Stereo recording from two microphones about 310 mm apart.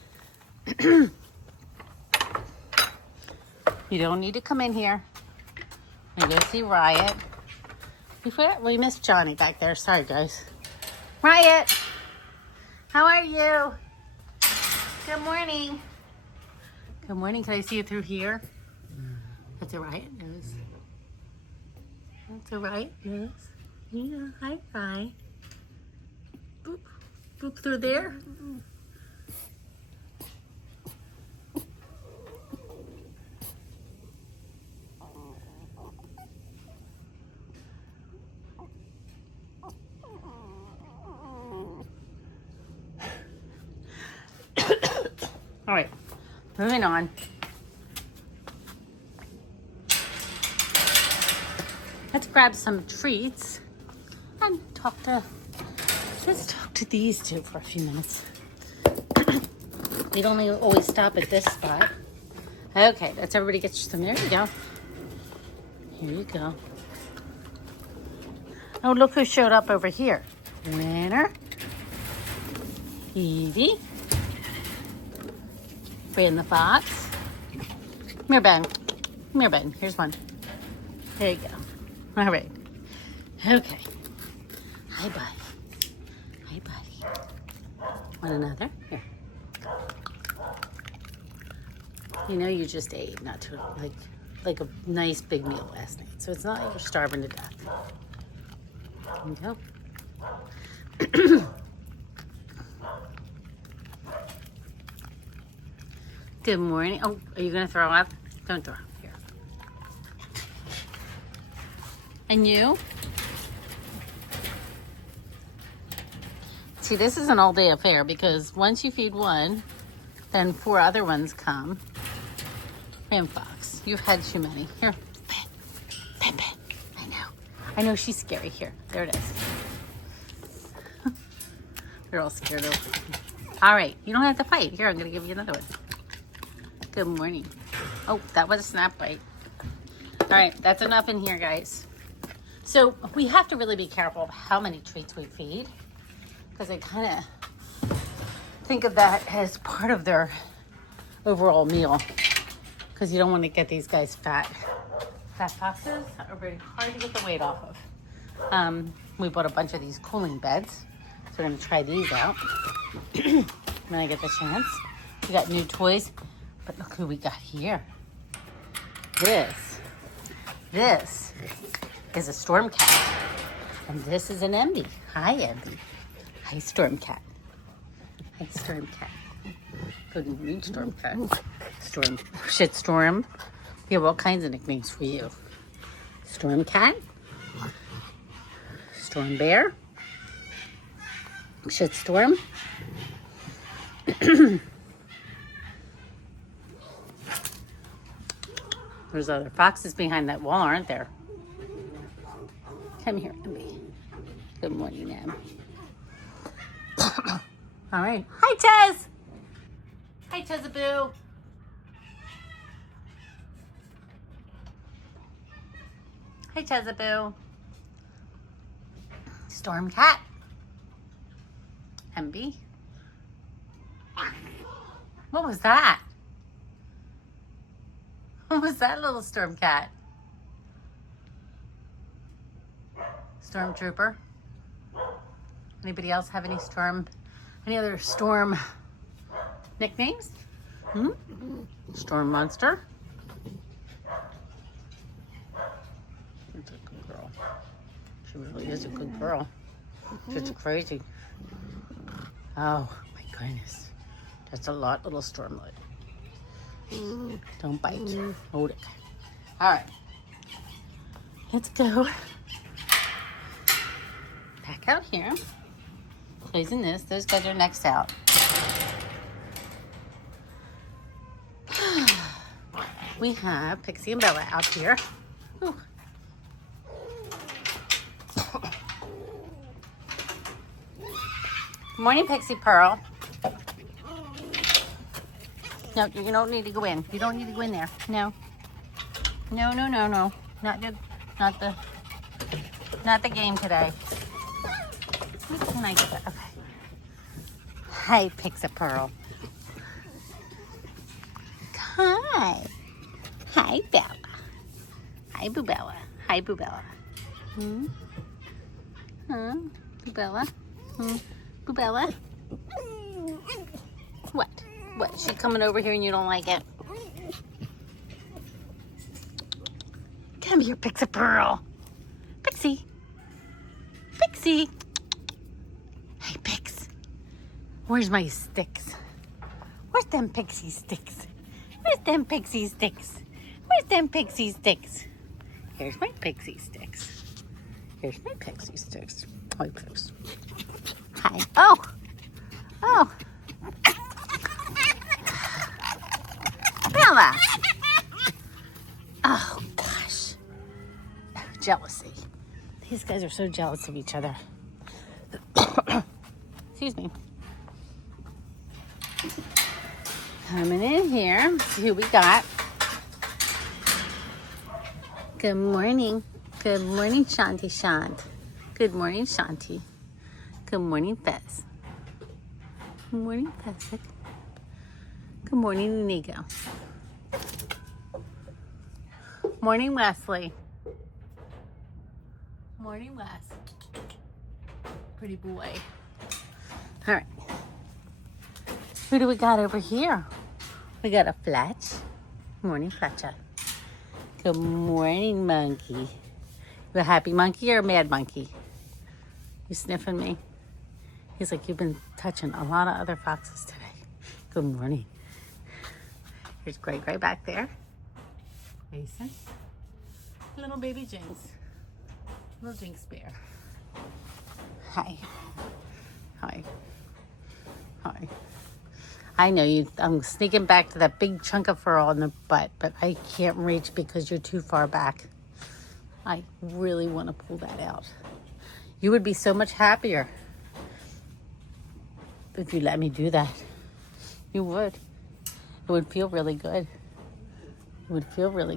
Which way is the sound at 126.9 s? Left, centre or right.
Centre.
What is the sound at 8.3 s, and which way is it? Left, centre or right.
Speech, centre.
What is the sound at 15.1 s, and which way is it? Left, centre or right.
Speech, centre.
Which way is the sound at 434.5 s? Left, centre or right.
Centre.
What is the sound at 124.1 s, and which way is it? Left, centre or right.
A woman's voice, centre.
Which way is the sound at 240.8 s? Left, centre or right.
Left.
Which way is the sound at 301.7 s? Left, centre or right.
Centre.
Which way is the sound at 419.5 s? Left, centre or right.
Centre.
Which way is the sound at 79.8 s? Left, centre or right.
Centre.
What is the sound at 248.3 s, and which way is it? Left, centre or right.
A woman's voice, centre.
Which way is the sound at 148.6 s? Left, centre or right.
Centre.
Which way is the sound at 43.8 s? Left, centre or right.
Centre.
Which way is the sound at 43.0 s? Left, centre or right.
Centre.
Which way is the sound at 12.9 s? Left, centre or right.
Centre.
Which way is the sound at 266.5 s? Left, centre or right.
Centre.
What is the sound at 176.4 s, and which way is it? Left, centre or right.
Speech, centre.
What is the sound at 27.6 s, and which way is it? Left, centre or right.
A woman's voice, centre.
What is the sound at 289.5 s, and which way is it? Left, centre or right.
Speech, centre.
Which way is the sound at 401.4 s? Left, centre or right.
Centre.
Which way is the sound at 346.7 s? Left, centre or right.
Centre.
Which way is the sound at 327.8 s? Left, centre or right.
Centre.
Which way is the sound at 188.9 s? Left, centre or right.
Centre.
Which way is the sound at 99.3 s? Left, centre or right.
Centre.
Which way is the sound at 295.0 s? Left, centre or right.
Left.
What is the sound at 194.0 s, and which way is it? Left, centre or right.
Throat clearing, centre.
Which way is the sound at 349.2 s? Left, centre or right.
Centre.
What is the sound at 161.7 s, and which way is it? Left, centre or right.
Speech, centre.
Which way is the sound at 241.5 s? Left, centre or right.
Centre.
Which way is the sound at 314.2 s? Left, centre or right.
Centre.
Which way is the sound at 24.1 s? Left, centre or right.
Centre.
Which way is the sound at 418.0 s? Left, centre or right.
Centre.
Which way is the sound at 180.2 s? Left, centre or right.
Centre.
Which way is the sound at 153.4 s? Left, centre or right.
Centre.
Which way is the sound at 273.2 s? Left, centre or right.
Centre.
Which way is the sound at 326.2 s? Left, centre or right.
Centre.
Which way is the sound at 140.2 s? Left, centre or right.
Centre.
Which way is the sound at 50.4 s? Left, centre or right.
Right.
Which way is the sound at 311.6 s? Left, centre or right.
Centre.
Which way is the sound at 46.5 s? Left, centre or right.
Centre.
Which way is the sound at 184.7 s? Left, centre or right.
Centre.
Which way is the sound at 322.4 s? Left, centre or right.
Centre.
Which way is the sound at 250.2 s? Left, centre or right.
Centre.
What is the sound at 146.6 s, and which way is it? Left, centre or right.
A woman's voice, centre.